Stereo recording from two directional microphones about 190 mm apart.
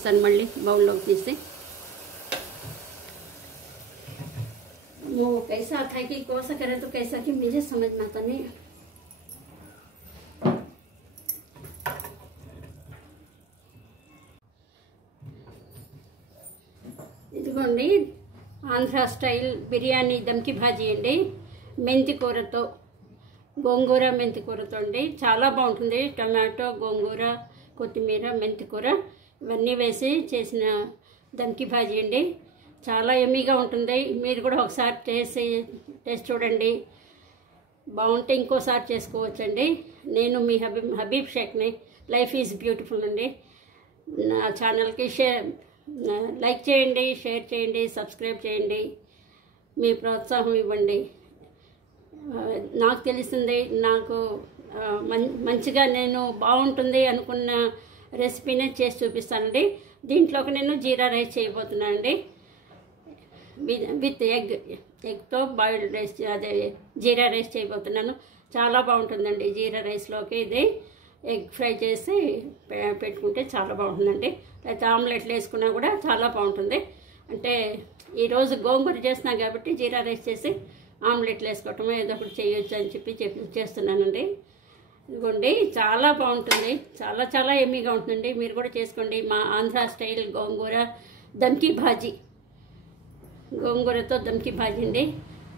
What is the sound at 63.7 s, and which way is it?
Speech, 40° right (ahead or behind).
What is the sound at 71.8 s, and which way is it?
A woman's voice, 45° right (ahead or behind).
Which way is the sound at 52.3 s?
45° right (ahead or behind).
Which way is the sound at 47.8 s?
45° right (ahead or behind).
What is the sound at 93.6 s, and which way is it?
A woman's voice, 45° right (ahead or behind).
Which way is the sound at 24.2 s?
40° right (ahead or behind).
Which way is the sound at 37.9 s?
40° right (ahead or behind).